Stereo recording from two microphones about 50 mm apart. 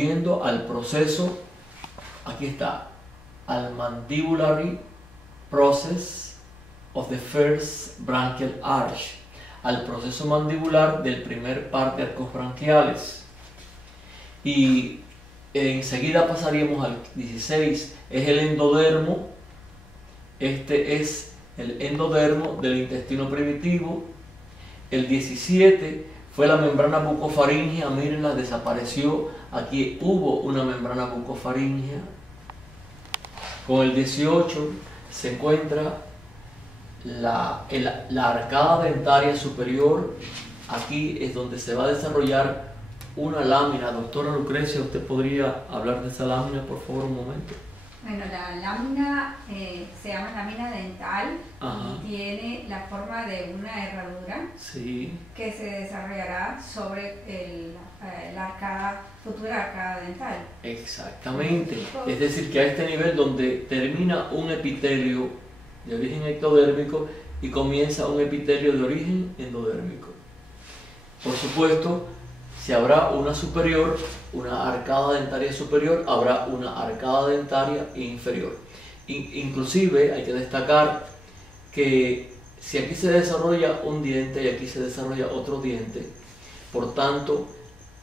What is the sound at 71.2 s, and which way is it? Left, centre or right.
A man's voice, right.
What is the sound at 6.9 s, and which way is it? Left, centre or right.
Speech, right.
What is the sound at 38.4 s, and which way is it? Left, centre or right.
Speech, right.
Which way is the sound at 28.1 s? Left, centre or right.
Centre.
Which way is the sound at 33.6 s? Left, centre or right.
Centre.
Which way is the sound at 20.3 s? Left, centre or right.
Centre.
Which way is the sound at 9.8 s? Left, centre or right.
Right.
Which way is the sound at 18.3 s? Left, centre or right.
Centre.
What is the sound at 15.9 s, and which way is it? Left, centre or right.
Speech, centre.